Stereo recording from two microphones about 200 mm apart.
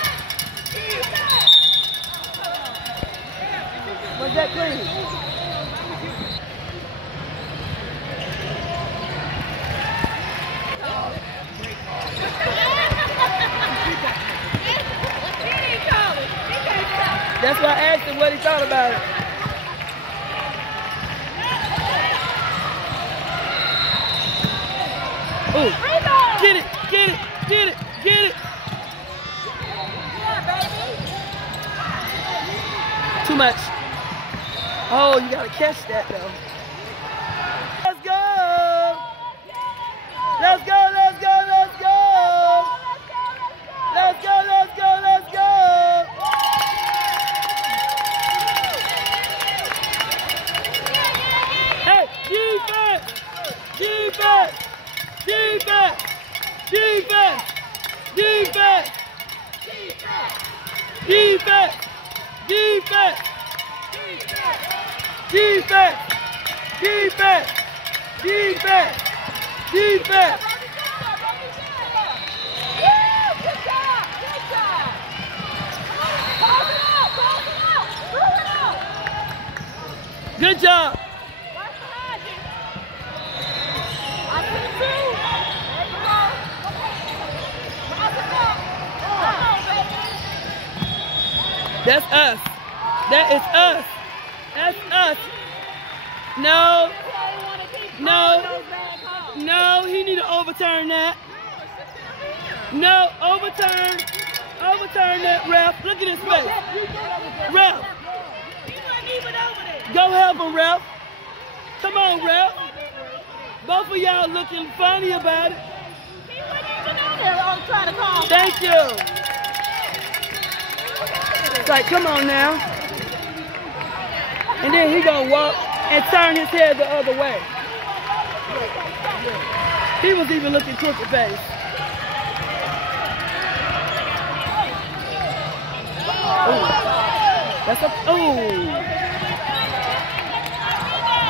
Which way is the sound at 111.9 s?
45° right (ahead or behind).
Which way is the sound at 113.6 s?
35° right (ahead or behind).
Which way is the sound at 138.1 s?
35° right (ahead or behind).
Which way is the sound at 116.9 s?
25° right (ahead or behind).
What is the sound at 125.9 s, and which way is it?
Speech, 10° right (ahead or behind).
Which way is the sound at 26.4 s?
35° right (ahead or behind).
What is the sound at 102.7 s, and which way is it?
Speech, 35° right (ahead or behind).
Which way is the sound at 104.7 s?
45° right (ahead or behind).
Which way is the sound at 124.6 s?
15° right (ahead or behind).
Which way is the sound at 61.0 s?
35° right (ahead or behind).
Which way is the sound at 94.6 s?
30° right (ahead or behind).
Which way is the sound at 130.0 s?
45° right (ahead or behind).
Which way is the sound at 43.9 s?
20° right (ahead or behind).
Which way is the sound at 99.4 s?
45° right (ahead or behind).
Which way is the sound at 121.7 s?
15° right (ahead or behind).